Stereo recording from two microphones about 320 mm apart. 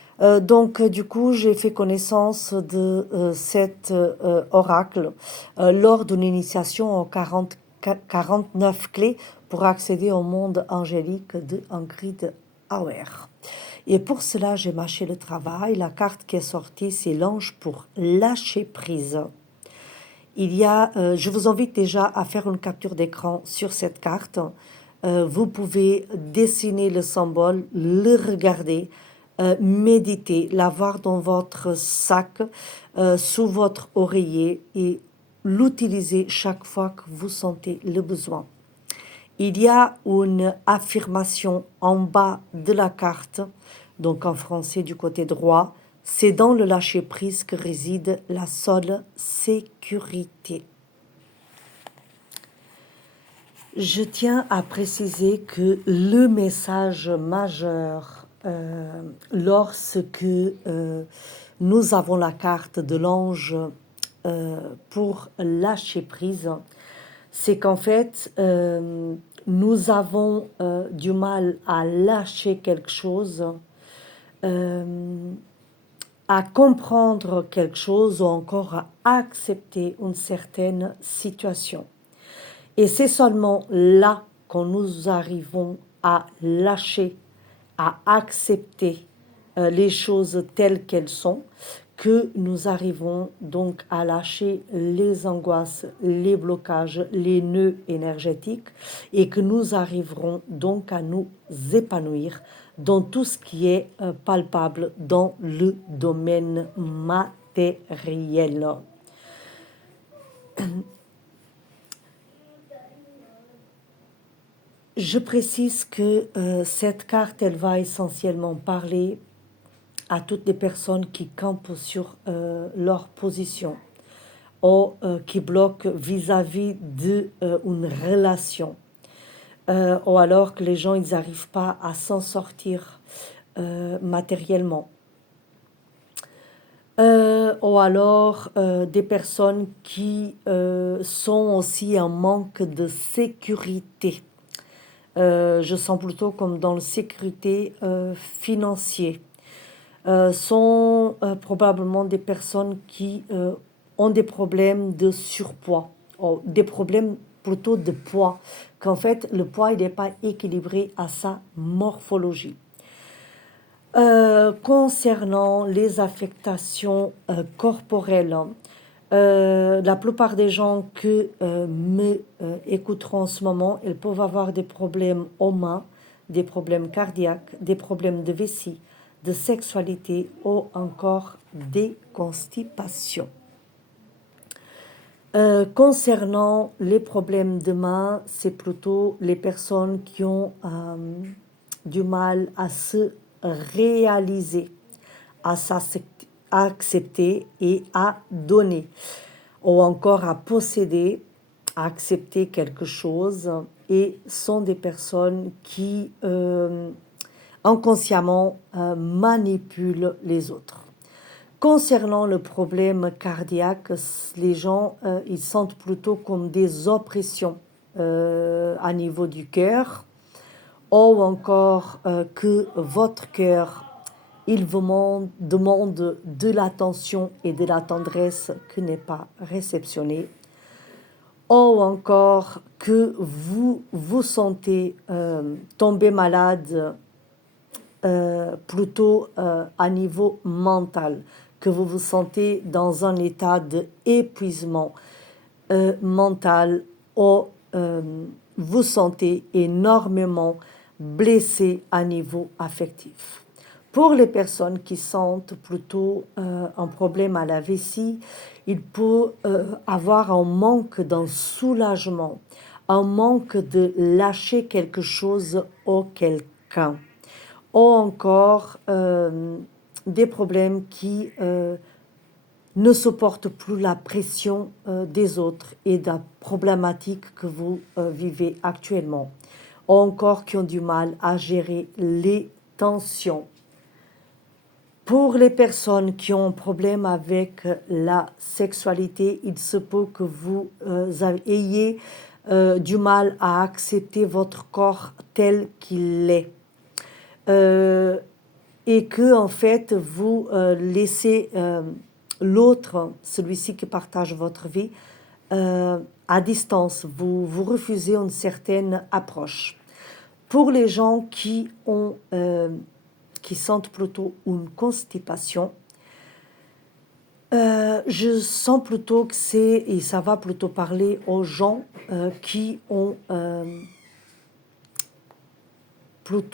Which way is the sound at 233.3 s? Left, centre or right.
Centre.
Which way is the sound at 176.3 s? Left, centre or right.
Centre.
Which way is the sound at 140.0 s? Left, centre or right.
Centre.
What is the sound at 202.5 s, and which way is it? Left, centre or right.
A woman's voice, centre.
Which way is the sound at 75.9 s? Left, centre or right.
Centre.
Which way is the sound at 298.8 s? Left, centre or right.
Centre.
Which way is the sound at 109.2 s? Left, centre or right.
Centre.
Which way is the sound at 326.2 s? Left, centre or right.
Centre.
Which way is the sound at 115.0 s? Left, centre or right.
Centre.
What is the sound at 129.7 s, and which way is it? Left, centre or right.
Speech, centre.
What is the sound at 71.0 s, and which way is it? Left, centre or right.
Speech, centre.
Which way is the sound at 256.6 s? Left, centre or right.
Centre.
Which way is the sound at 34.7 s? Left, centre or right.
Centre.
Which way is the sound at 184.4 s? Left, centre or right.
Centre.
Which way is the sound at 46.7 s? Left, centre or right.
Centre.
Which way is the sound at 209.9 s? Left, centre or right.
Centre.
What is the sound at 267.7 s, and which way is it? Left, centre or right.
Speech, centre.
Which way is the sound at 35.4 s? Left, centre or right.
Centre.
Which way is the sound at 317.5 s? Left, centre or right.
Centre.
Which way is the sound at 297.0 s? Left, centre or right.
Centre.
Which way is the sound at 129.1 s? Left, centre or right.
Centre.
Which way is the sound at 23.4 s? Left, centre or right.
Centre.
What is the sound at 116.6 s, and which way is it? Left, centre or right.
Speech, centre.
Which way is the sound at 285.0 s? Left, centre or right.
Centre.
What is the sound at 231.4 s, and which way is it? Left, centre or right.
Speech, centre.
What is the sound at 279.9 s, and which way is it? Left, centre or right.
Speech, centre.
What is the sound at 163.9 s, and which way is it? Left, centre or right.
Speech, centre.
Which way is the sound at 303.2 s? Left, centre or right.
Centre.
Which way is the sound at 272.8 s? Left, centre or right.
Centre.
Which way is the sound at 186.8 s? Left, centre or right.
Centre.